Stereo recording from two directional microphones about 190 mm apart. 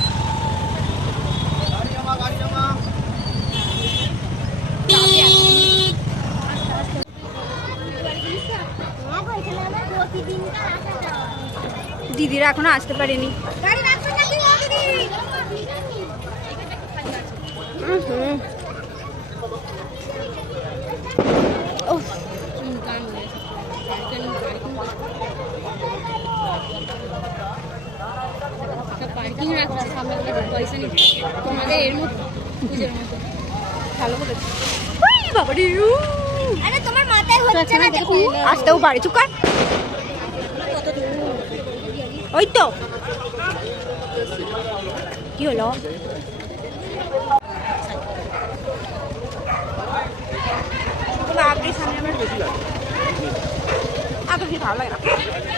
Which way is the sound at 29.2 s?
60° right (ahead or behind).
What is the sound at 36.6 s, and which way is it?
Vehicle, 40° right (ahead or behind).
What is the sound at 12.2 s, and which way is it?
Speech, centre (ahead or behind).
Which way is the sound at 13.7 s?
45° left (ahead or behind).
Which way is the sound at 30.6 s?
60° right (ahead or behind).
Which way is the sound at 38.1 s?
25° left (ahead or behind).